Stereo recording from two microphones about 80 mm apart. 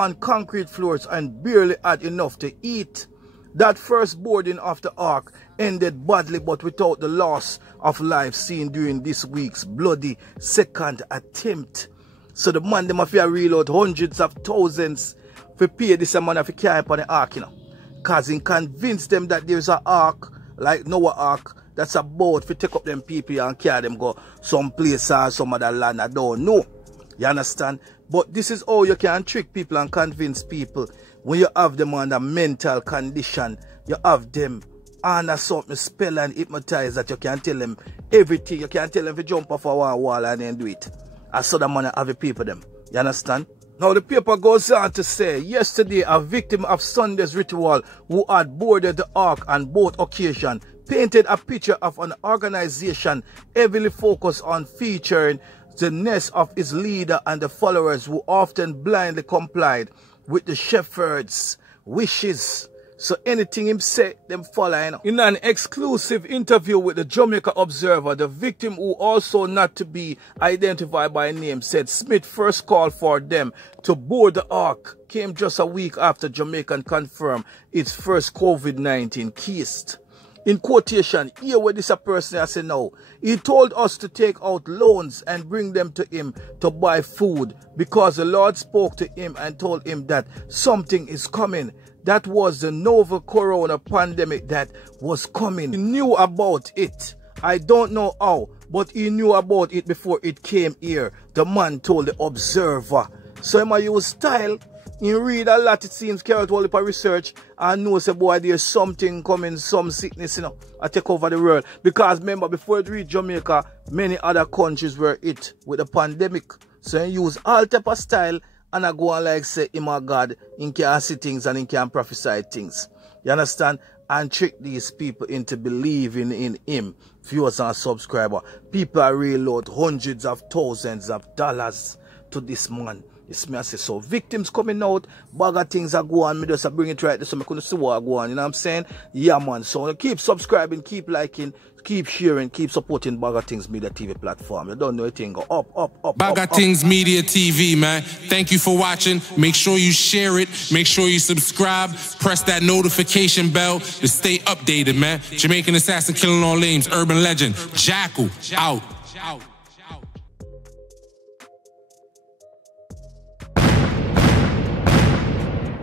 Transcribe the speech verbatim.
on concrete floors and barely had enough to eat. That first boarding of the ark ended badly, but without the loss of life seen during this week's bloody second attempt. So the man, they must reel out hundreds of thousands to pay this man if he carry upon the ark, you know. Because he convinced them that there's an ark, like Noah ark, that's a boat to take up them people and carry them go some place or some other land. I don't know. You understand? But this is how you can trick people and convince people. When you have them under mental condition, you have them under something spell and hypnotize that you can tell them everything. You can tell them to jump off a wall and then do it. I saw the man have the people them. You understand? Now the paper goes on to say, yesterday a victim of Sunday's ritual who had boarded the ark on both occasions painted a picture of an organization heavily focused on featuring the nest of its leader and the followers who often blindly complied with the shepherd's wishes. So anything him say, them follow. You know. In an exclusive interview with the Jamaica Observer, the victim, who also not to be identified by name, said Smith first called for them to board the ark came just a week after Jamaica confirmed its first COVID nineteen case. In quotation, here where this a person I say now, he told us to take out loans and bring them to him to buy food because the Lord spoke to him and told him that something is coming. That was the novel corona pandemic that was coming. He knew about it. I don't know how, but he knew about it before it came here. The man told the Observer. So he might use style. You read a lot, it seems, carry out all the research and know, say, boy, there's something coming, some sickness, you know, I take over the world. Because remember, before it reached Jamaica, many other countries were hit with the pandemic. So he use all type of style and I go on like say, oh my God, he can see things and he can prophesy things. You understand? And trick these people into believing in him. Viewers and subscribers. People are reload hundreds of thousands of dollars to this man. This me I say, so victims coming out, bag of things are going on, me just bring it right there so I couldn't see what I go on, you know what I'm saying? Yeah man, so keep subscribing, keep liking, keep sharing, keep supporting Bag of Things Media T V platform. You don't know anything, go up, up, up, Bag of Things Media T V, man. Thank you for watching. Make sure you share it, make sure you subscribe, press that notification bell to stay updated, man. Jamaican assassin killing all names, urban legend, Jackal, out. out.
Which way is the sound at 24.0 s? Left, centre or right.
Right.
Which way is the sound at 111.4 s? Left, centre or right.
Right.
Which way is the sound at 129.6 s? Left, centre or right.
Right.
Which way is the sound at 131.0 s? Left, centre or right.
Right.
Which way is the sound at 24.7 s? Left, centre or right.
Right.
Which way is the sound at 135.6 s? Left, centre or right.
Right.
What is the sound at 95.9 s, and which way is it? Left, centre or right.
Speech, right.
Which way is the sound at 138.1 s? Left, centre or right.
Right.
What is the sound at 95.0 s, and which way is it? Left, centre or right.
Speech, right.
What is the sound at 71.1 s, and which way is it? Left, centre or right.
Speech, right.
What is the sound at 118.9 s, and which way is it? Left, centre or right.
Speech, right.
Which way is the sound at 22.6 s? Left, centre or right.
Right.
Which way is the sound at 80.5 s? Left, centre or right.
Right.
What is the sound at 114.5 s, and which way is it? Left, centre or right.
Speech, right.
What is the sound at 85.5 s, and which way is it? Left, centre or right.
Speech, right.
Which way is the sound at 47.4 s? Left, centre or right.
Right.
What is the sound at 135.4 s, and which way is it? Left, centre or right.
A man's voice, right.